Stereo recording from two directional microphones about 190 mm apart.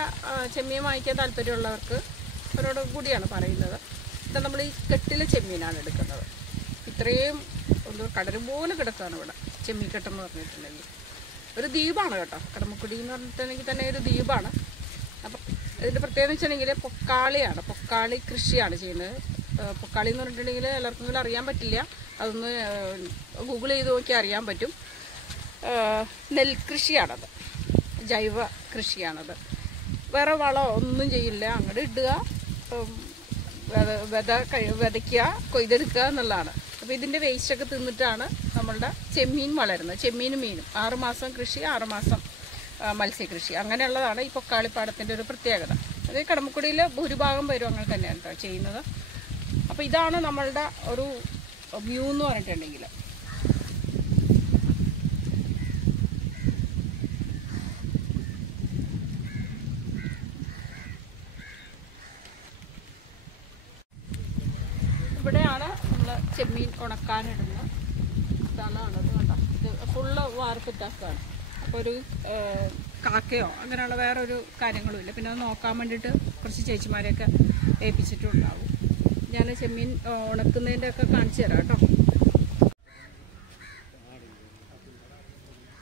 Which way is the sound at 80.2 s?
50° right (ahead or behind).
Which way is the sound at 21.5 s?
15° right (ahead or behind).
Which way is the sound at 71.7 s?
35° right (ahead or behind).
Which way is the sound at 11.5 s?
15° right (ahead or behind).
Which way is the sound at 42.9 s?
15° right (ahead or behind).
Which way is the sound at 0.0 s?
15° right (ahead or behind).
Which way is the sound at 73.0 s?
60° right (ahead or behind).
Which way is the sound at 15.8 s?
15° right (ahead or behind).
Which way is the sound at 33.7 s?
15° right (ahead or behind).